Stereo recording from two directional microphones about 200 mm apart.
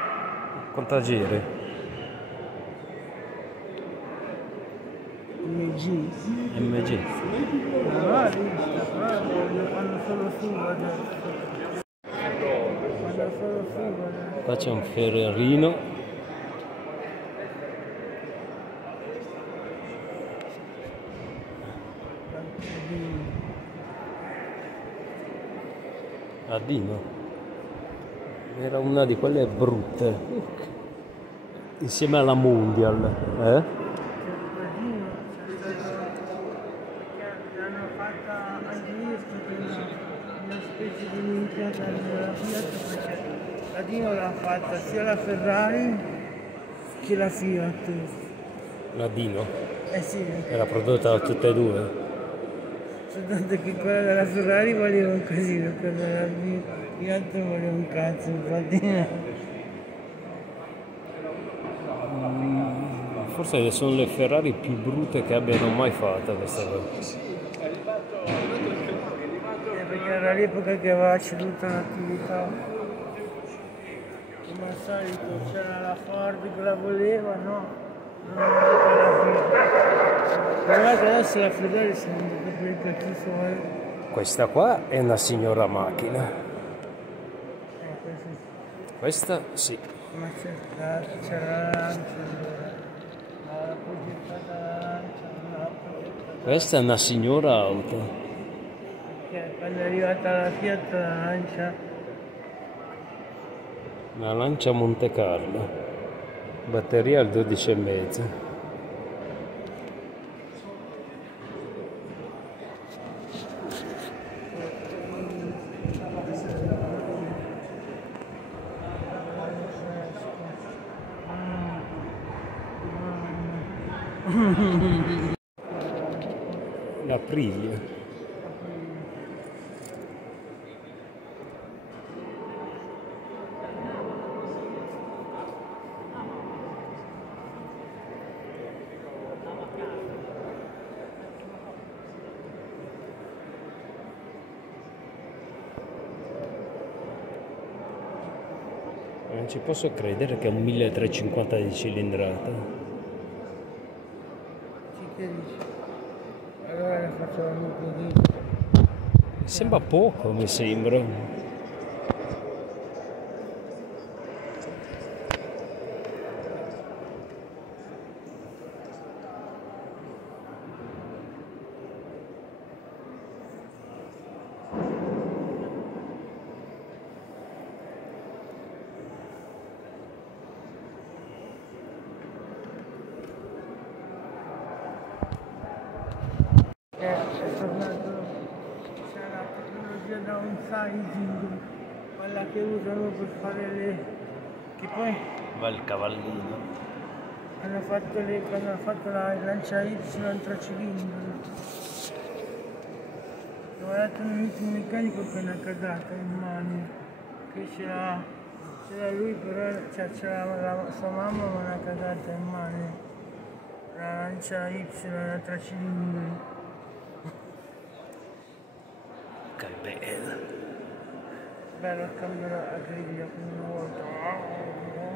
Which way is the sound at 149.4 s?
40° left (ahead or behind).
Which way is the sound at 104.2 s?
25° left (ahead or behind).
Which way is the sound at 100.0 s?
5° left (ahead or behind).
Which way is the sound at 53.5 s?
15° left (ahead or behind).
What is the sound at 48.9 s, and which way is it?
Speech, 25° left (ahead or behind).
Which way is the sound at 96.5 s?
25° left (ahead or behind).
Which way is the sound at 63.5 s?
30° left (ahead or behind).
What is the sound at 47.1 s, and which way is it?
Speech, 15° left (ahead or behind).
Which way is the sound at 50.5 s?
25° left (ahead or behind).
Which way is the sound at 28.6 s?
20° left (ahead or behind).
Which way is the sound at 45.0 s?
10° left (ahead or behind).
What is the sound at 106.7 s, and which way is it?
Speech, 20° left (ahead or behind).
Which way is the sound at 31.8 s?
25° left (ahead or behind).